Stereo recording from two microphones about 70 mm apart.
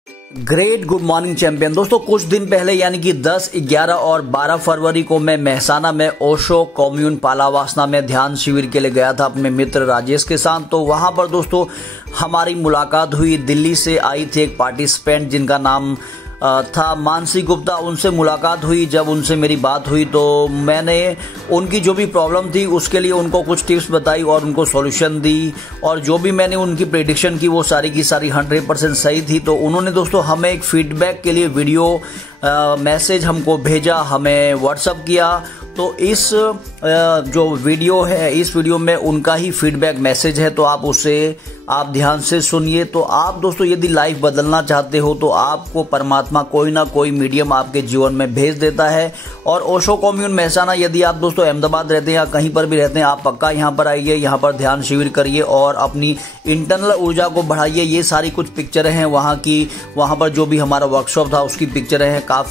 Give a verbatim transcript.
Great good morning champion. दोस्तों कुछ दिन पहले यानी कि दस, ग्यारह और बारह फरवरी को मैं मेहसाना में ओशो कॉम्यून पालावासना में ध्यान शिविर के लिए गया था अपने मित्र राजेश के साथ। तो वहां पर दोस्तों हमारी मुलाकात हुई। दिल्ली से आई थी एक पार्टिसिपेंट जिनका नाम था मानसी गुप्ता, उनसे मुलाकात हुई। जब उनसे मेरी बात हुई तो मैंने उनकी जो भी प्रॉब्लम थी उसके लिए उनको कुछ टिप्स बताई और उनको सॉल्यूशन दी, और जो भी मैंने उनकी प्रेडिक्शन की वो सारी की सारी हंड्रेड परसेंट सही थी। तो उन्होंने दोस्तों हमें एक फीडबैक के लिए वीडियो मैसेज हमको भेजा, हमें व्हाट्सअप किया। तो इस आ, जो वीडियो है, इस वीडियो में उनका ही फीडबैक मैसेज है, तो आप उसे आप ध्यान से सुनिए। तो आप दोस्तों यदि लाइफ बदलना चाहते हो तो आपको परमात्मा कोई ना कोई मीडियम आपके जीवन में भेज देता है। और ओशो कॉम्यून मेहसाना, यदि आप दोस्तों अहमदाबाद रहते हैं या कहीं पर भी रहते हैं, आप पक्का यहाँ पर आइए, यहाँ पर ध्यान शिविर करिए और अपनी इंटरनल ऊर्जा को बढ़ाइए। ये सारी कुछ पिक्चरें हैं वहाँ की, वहाँ पर जो भी हमारा वर्कशॉप था उसकी पिक्चरें हैं। काफी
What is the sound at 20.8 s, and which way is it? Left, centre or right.
A man's voice, left.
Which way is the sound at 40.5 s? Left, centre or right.
Left.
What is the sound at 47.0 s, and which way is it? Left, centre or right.
Speech, left.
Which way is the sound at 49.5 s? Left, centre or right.
Left.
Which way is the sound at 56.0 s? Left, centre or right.
Left.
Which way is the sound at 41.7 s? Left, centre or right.
Left.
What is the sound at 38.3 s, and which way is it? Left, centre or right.
A man's voice, left.